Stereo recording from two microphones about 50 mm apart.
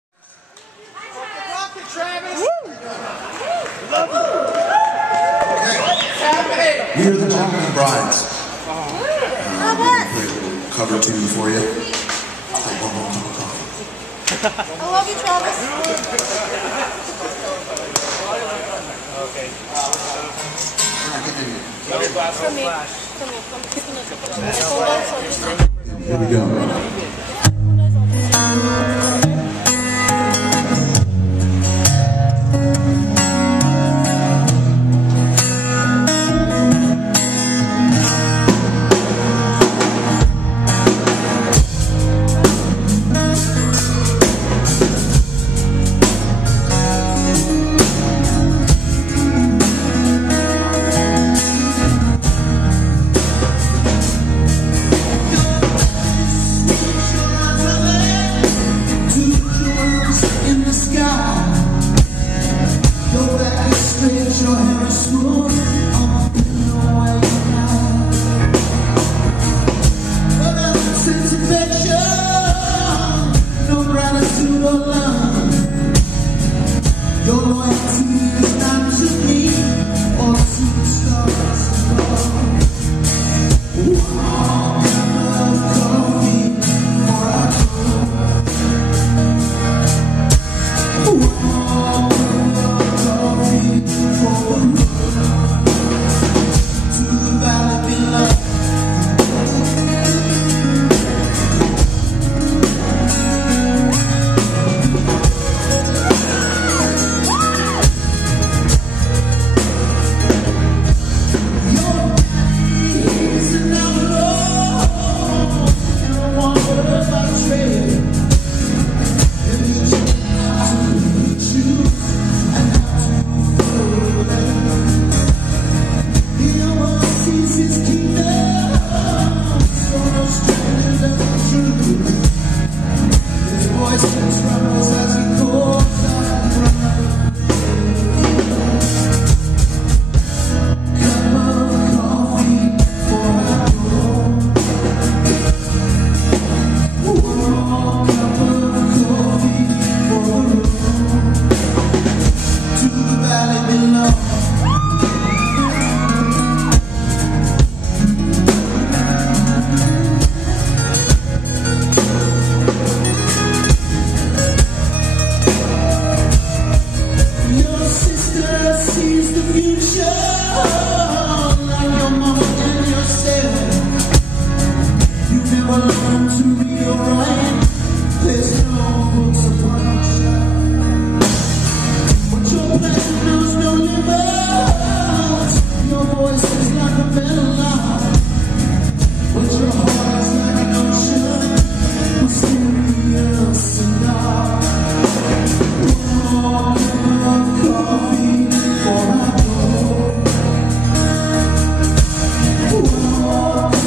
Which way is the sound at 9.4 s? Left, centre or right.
Left.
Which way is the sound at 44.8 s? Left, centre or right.
Centre.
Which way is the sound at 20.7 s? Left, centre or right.
Left.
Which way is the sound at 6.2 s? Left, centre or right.
Centre.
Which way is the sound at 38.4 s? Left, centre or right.
Left.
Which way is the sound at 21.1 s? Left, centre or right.
Left.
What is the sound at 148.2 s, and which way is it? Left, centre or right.
Music, left.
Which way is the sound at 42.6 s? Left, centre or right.
Left.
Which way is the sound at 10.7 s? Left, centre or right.
Left.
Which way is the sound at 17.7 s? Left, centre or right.
Left.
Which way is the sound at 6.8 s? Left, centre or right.
Left.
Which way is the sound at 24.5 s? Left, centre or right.
Left.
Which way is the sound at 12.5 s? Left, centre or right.
Left.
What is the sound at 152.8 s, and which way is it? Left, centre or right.
Music, left.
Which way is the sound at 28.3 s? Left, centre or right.
Left.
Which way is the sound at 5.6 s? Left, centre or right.
Left.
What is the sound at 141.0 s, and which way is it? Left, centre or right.
Music, left.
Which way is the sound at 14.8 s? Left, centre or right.
Left.